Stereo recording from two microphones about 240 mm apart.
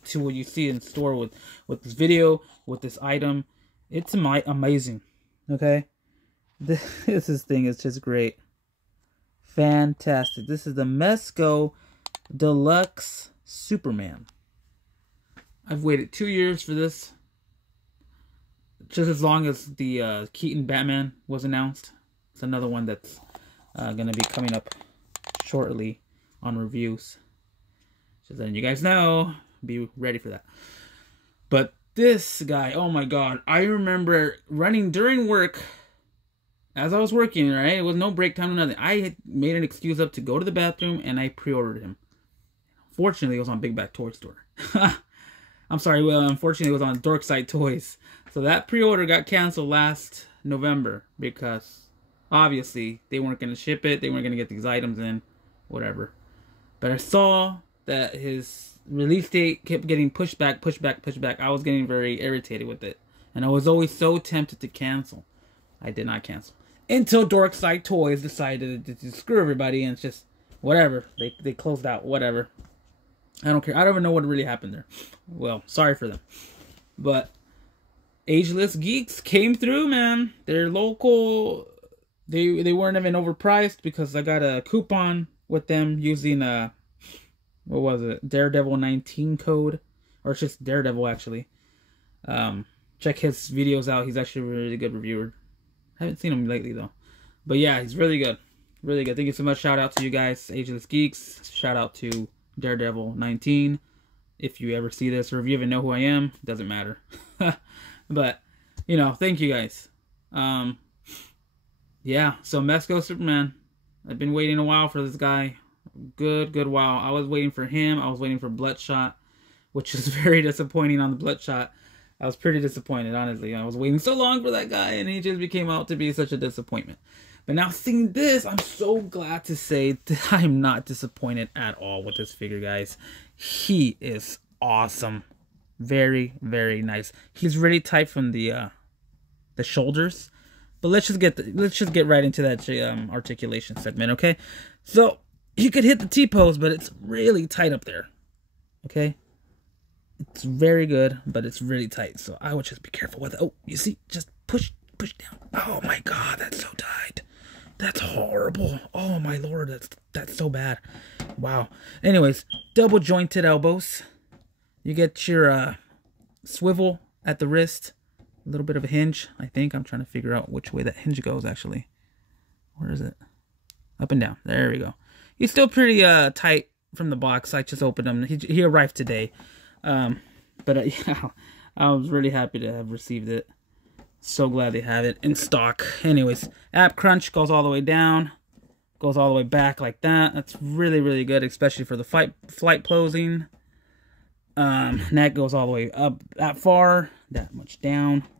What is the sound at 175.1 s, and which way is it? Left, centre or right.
Speech, right.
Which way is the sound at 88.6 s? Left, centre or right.
Right.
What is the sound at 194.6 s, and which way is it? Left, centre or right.
Speech, right.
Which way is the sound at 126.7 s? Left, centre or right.
Right.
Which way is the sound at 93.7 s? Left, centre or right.
Right.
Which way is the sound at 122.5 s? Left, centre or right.
Right.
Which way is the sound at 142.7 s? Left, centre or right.
Right.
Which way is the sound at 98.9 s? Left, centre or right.
Right.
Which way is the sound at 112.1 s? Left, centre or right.
Right.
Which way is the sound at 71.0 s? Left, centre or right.
Right.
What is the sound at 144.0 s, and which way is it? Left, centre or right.
Speech, right.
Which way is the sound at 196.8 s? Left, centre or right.
Right.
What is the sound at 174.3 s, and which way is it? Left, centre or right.
Speech, right.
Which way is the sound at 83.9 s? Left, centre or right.
Right.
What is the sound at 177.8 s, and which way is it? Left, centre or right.
Speech, right.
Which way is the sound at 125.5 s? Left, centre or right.
Right.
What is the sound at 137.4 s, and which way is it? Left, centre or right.
Speech, right.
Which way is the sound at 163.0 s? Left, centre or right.
Right.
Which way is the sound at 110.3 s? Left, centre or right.
Right.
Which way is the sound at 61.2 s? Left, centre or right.
Right.